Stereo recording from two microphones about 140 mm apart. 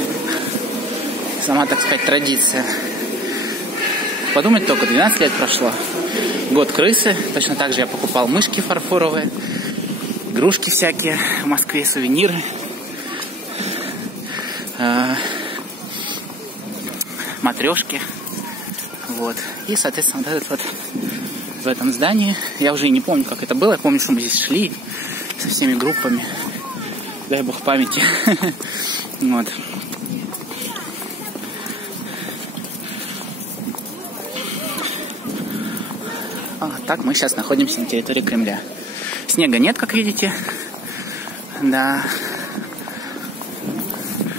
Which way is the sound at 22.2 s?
35° right (ahead or behind).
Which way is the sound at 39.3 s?
15° right (ahead or behind).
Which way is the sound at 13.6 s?
50° right (ahead or behind).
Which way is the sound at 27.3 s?
45° right (ahead or behind).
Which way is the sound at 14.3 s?
35° right (ahead or behind).